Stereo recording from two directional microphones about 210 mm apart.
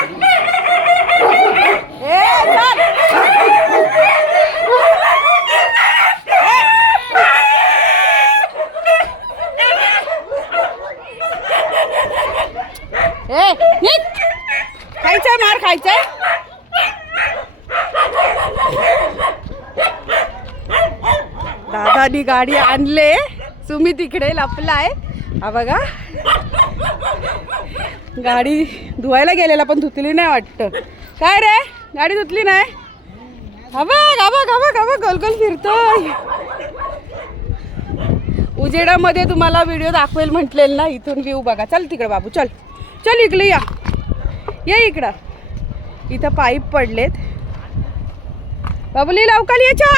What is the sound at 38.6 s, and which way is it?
Speech, 5° right (ahead or behind).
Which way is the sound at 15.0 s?
10° right (ahead or behind).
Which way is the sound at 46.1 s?
5° right (ahead or behind).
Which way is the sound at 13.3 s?
25° right (ahead or behind).